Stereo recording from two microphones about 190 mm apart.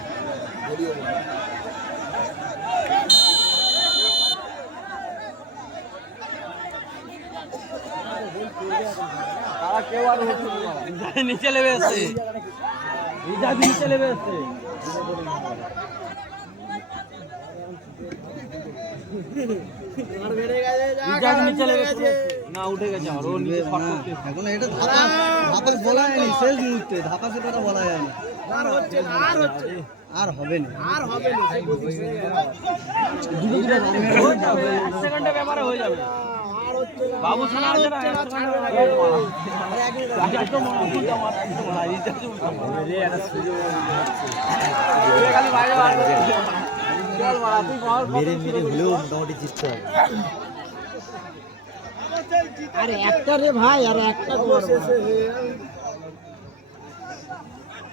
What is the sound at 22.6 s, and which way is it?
Speech, centre (ahead or behind).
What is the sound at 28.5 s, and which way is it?
Speech, 65° right (ahead or behind).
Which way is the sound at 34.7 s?
15° left (ahead or behind).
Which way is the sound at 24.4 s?
60° right (ahead or behind).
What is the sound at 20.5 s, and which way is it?
Speech, 60° right (ahead or behind).